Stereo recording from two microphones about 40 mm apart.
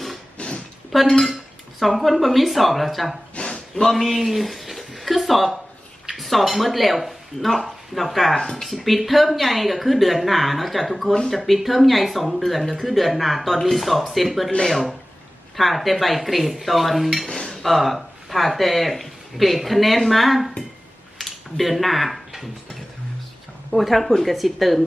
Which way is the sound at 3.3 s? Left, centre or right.
Centre.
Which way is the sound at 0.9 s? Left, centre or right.
Centre.